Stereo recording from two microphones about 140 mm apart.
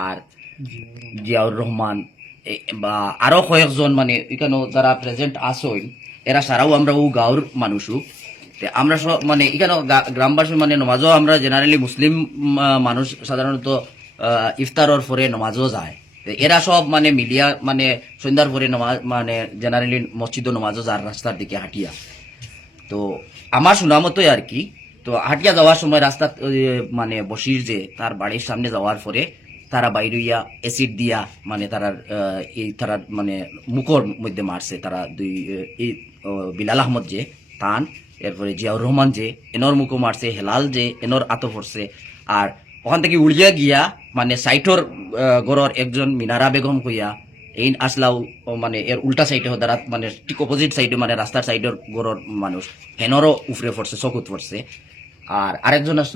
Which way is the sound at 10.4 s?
Centre (ahead or behind).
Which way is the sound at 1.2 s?
15° right (ahead or behind).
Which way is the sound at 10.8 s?
25° right (ahead or behind).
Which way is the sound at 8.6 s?
15° right (ahead or behind).